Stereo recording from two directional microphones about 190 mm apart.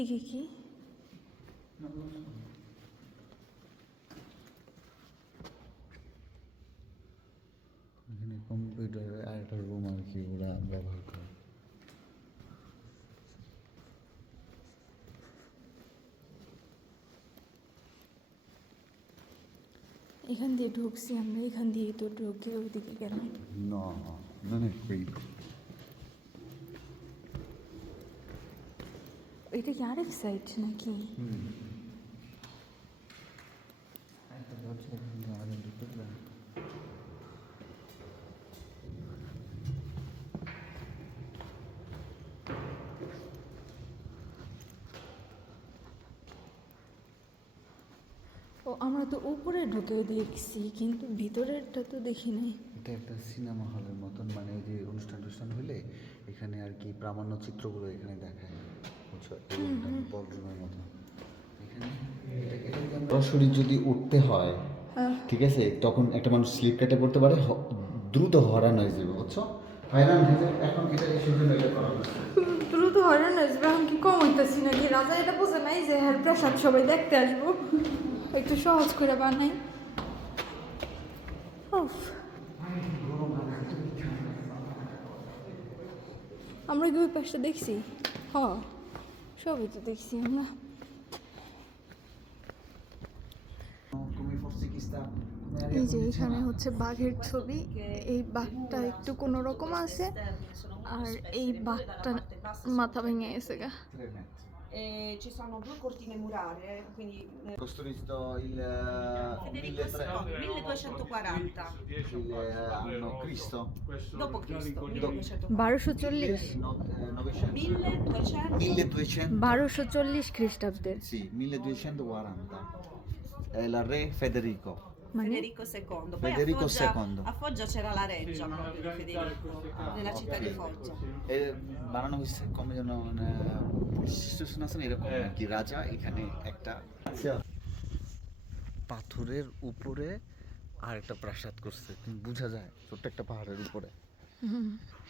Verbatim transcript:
কি এখানে কম্পিউটারের আরেকটা রুম আর কি ওরা ব্যবহার করে। এখান দিয়ে ঢুকছি আমরা, এখান দিয়ে তো ঢুকে ওইদিকে গেল না না এটা কি আরেক সাইড নাকি? ও আমরা তো উপরে ঢুকে দেখছি কিন্তু ভিতরেরটা তো দেখি নাই। এটা একটা সিনেমা হলের মতন, মানে ওই যে অনুষ্ঠান টুষ্ঠান হলে এখানে আর কি প্রামাণ্য চিত্রগুলো এখানে দেখায়, বুঝছো, বলরুমের মতো। এখানে সরাসরি যদি উঠতে হয় ঠিক আছে তখন একটা মানুষ স্লিপ কেটে পড়তে পারে, দ্রুত হয়রান হয়ে যাবে, বুঝছো। হয়রান হয়ে যাবে এখন এটা সেজন্য এটা করা হচ্ছে, দ্রুত হয়রান হয়ে যাবে। এখন কি কম হইতেছি নাকি? রাজা এটা বোঝে নাই যে হ্যাঁ প্রসাদ সবাই দেখতে আসবো, একটু সহজ করে বানাই। আমরা কি ওই পাশটা দেখছি? হ সবই তো দেখছি আমরা। এই যে এখানে হচ্ছে বাঘের ছবি, এই বাঘটা একটু কোনো রকম আছে আর এই বাঘটা মাথা ভেঙে গেছে গা। E ci sono due cortine murarie, quindi costruito il milleduecentoquaranta anno Cristo, dopo Cristo, বারোশো চল্লিশ বারোশো চল্লিশ খ্রিস্টাব্দের। Sì, milleduecentoquaranta. È la re Federico. Federico secondo. Poi Federico a Foggia, secondo. A Foggia c'era la reggia proprio di Federico, ah, nella città okay. di Foggia. E বানানো হয়েছে কমে যেন police station আছে এরকম কি রাজা এখানে একটা পাথরের উপরে আর একটা প্রাসাদ করছে, বোঝা যায় ছোট্ট একটা পাহাড়ের উপরে।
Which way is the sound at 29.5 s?
15° left (ahead or behind).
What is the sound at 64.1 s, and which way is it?
A woman's voice, 25° left (ahead or behind).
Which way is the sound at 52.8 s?
10° left (ahead or behind).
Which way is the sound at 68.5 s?
35° left (ahead or behind).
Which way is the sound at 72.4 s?
10° left (ahead or behind).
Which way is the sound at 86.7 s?
20° left (ahead or behind).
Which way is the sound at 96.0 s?
15° right (ahead or behind).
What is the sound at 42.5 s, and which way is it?
Thump, 70° right (ahead or behind).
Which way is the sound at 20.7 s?
15° left (ahead or behind).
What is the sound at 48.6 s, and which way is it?
Speech, 20° left (ahead or behind).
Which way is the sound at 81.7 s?
10° left (ahead or behind).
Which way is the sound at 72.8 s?
10° left (ahead or behind).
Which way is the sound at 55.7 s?
5° left (ahead or behind).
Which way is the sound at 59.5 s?
15° left (ahead or behind).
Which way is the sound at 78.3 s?
20° left (ahead or behind).